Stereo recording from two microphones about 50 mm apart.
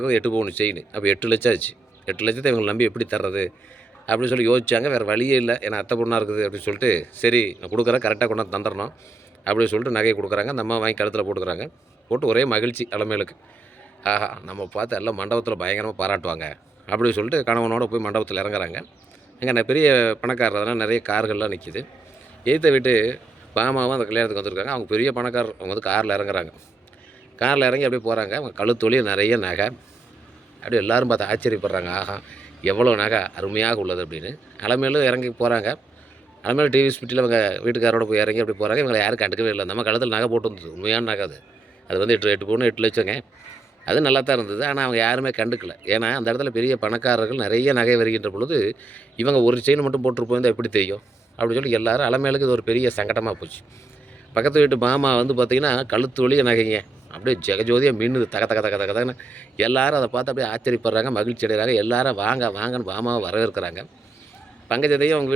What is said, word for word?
எட்டு பவுன் செயின். அப்போ எட்டு லட்சம் ஆச்சு. எட்டு லட்சத்தை இவங்களை நம்பி எப்படி தர்றது அப்படின்னு சொல்லி யோசிச்சாங்க. வேறு வழியே இல்லை, ஏன்னா அத்தை பொண்ணாக இருக்குது அப்படின்னு சொல்லிட்டு சரி நான் கொடுக்குறேன், கரெக்டாக கொண்டாந்து தந்துடணும் அப்படின்னு சொல்லிட்டு நகையை கொடுக்குறாங்க. அந்த அம்மா வாங்கி கழுத்தில் போட்டுக்கிறாங்க. போட்டு ஒரே மகிழ்ச்சி அலமேலுக்கு. ஆஹா நம்ம பார்த்து எல்லாம் மண்டபத்தில் பயங்கரமாக பாராட்டுவாங்க அப்படின்னு சொல்லிட்டு கணவனோடு போய் மண்டபத்தில் இறங்குறாங்க. இங்கே நான் பெரிய பணக்காரர், அதனால் நிறைய கார்கள்லாம் நிற்கிது. எய்த்த வீட்டு பாமாவும் அந்த கல்யாணத்துக்கு வந்திருக்காங்க. அவங்க பெரிய பணக்காரர், அவங்க வந்து காரில் இறங்குறாங்க. காரில் இறங்கி அப்படியே போகிறாங்க. அவங்க கழுத்தொழிய நிறைய நகை. அப்படியே எல்லோரும் பார்த்து ஆச்சரியப்படுறாங்க. ஆஹா எவ்வளோ நகை அருமையாக உள்ளது அப்படின்னு. அலமேலும் இறங்கி போகிறாங்க. அலமேலும் டிவி ஸ்பிட்டில் அவங்க வீட்டுக்காரோட போய் இறங்கி அப்படி போகிறாங்க. இவங்களை யாரும் கண்டுக்கவே இல்லை. நம்ம கழுத்தில் நகை போட்டு வந்தது உண்மையான நகை. அது அது வந்து எட்டு எட்டு பவுன் எட்டு லட்சங்க. அது நல்லா தான் இருந்தது. ஆனால் அவங்க யாருமே கண்டுக்கல. ஏன்னா அந்த இடத்துல பெரிய பணக்காரர்கள் நிறைய நகை வருகின்ற பொழுது இவங்க ஒரு செயின் மட்டும் போட்டுருப்போம் எப்படி தெரியும் அப்படின்னு சொல்லி எல்லோரும் அலமேலுக்கு இது ஒரு பெரிய சங்கடமாக போச்சு. பக்கத்து வீட்டு மாமா வந்து பார்த்திங்கன்னா கழுத்து வழிய நகைங்க அப்படியே ஜெகஜோதியாக மின்னுது, தக தக தக தகன்னு. எல்லோரும் அதை பார்த்து அப்படியே ஆச்சரியப்படுறாங்க, மகிழ்ச்சி அடைகிறாங்க. எல்லோரும் வாங்க வாங்கன்னு மாமாவை வரவேற்கிறாங்க. பங்கஜத்தையும் அவங்க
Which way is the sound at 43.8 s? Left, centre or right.
Left.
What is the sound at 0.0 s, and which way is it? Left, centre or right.
Speech, left.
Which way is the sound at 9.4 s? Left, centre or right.
Left.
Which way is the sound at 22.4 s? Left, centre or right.
Left.